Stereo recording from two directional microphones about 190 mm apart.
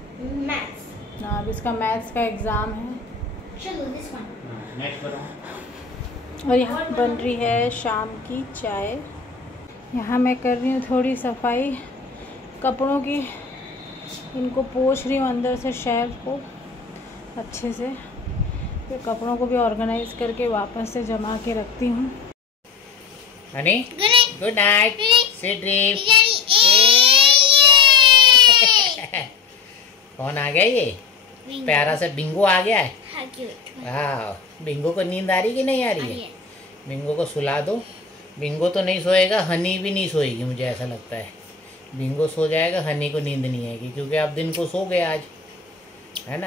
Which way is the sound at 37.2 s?
5° left (ahead or behind).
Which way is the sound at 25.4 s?
10° left (ahead or behind).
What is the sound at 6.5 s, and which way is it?
A woman's voice, 5° left (ahead or behind).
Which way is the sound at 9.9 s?
15° left (ahead or behind).